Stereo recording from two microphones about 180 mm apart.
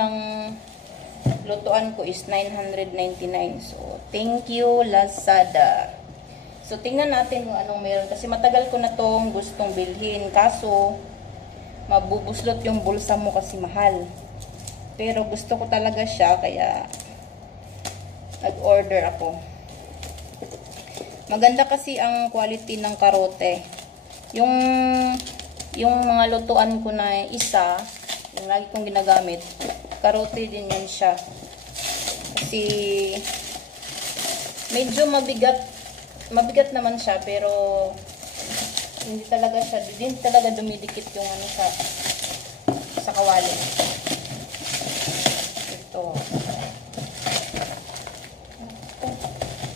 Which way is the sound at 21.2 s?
55° right (ahead or behind).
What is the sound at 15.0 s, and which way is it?
A woman's voice, 60° right (ahead or behind).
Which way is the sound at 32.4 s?
70° right (ahead or behind).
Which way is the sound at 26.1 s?
65° right (ahead or behind).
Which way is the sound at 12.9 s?
45° right (ahead or behind).